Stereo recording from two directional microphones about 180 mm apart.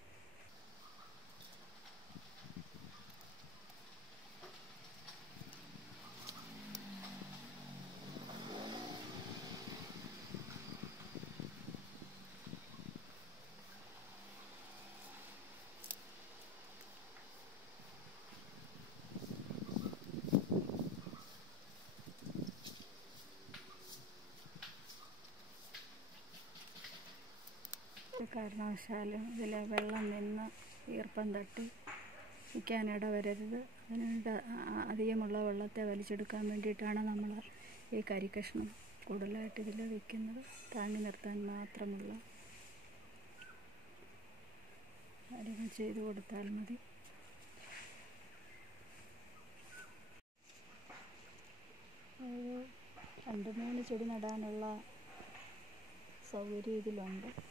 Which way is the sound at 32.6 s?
55° right (ahead or behind).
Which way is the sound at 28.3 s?
50° right (ahead or behind).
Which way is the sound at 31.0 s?
55° right (ahead or behind).